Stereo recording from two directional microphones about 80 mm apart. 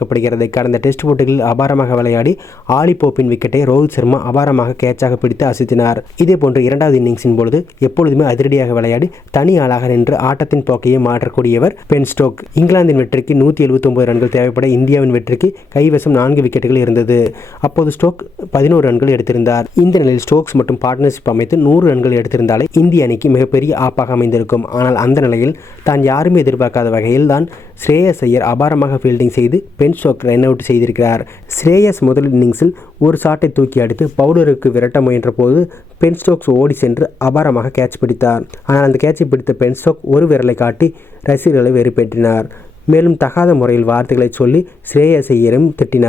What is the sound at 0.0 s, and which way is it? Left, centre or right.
Speech, left.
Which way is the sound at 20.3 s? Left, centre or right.
Left.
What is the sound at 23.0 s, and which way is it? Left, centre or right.
Speech, left.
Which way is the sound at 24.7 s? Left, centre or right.
Left.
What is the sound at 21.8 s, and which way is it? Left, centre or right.
Speech, left.